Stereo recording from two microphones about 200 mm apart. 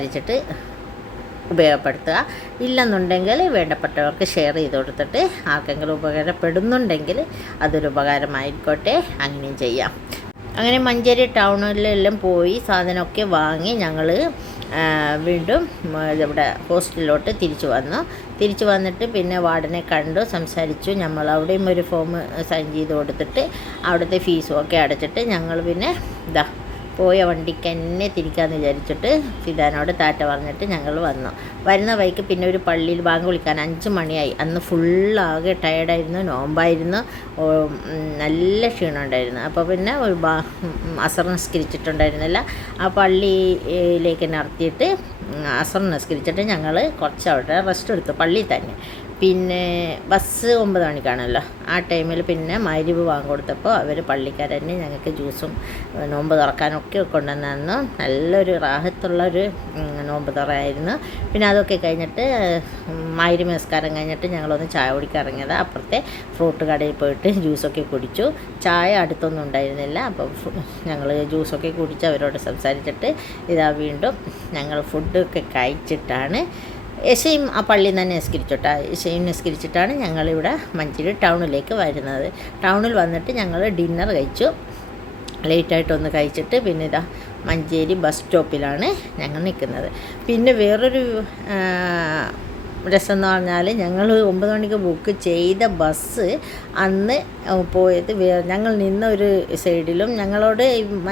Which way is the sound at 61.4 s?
5° left (ahead or behind).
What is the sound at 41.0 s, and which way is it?
A woman's voice, 5° left (ahead or behind).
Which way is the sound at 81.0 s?
Centre (ahead or behind).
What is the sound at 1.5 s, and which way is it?
A woman's voice, 5° right (ahead or behind).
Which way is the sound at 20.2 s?
5° left (ahead or behind).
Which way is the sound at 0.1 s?
5° right (ahead or behind).